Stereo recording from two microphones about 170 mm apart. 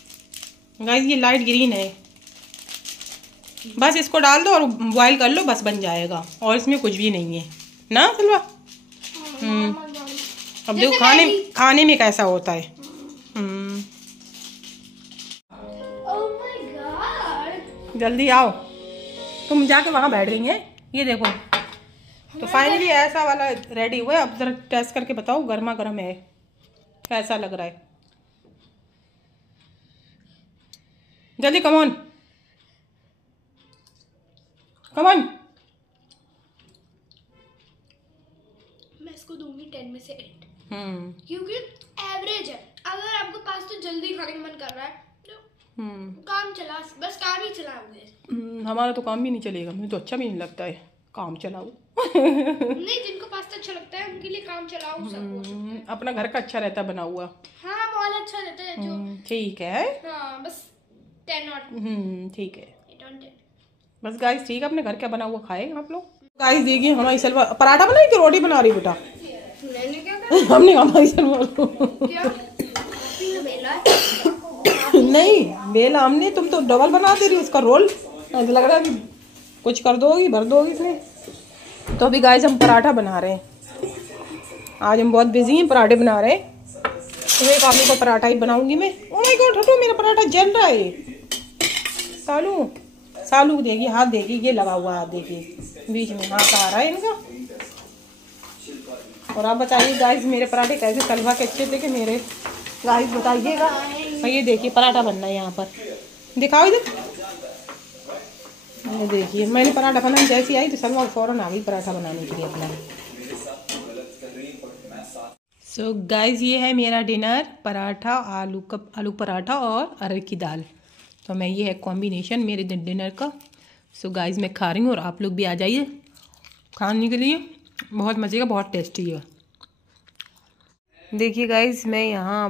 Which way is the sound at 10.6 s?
5° right (ahead or behind).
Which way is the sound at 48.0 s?
5° right (ahead or behind).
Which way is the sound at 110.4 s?
20° left (ahead or behind).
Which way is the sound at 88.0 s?
10° left (ahead or behind).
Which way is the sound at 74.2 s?
60° left (ahead or behind).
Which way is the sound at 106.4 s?
25° left (ahead or behind).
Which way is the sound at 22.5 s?
Centre (ahead or behind).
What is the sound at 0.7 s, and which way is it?
A woman's voice, 5° left (ahead or behind).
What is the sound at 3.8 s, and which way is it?
Speech, centre (ahead or behind).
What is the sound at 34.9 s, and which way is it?
Speech, 10° right (ahead or behind).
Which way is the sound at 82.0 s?
15° left (ahead or behind).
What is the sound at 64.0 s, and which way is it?
Speech, centre (ahead or behind).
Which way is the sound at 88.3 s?
25° left (ahead or behind).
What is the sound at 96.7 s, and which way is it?
Cutlery, 15° left (ahead or behind).